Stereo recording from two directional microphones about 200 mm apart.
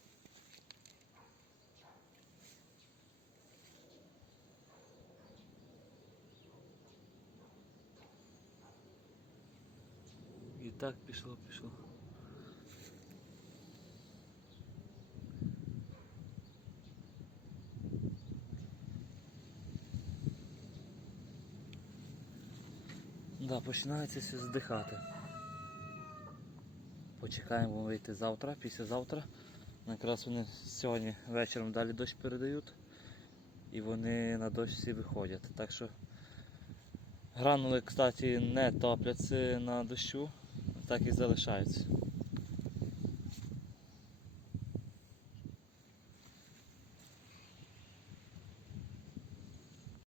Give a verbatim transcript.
І так пішло, пішло. Да, починається все здихати. Почекаємо вийти завтра, післязавтра. Якраз вони сьогодні вечором далі дощ передають. І вони на дощ всі виходять. Так що гранули, кстати, не топляться на дощу, так і залишаються.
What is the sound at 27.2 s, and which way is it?
Speech, 15° left (ahead or behind).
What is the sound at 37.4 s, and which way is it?
Speech, 20° left (ahead or behind).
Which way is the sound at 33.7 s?
20° left (ahead or behind).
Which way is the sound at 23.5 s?
20° left (ahead or behind).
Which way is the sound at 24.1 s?
10° right (ahead or behind).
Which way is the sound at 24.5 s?
15° left (ahead or behind).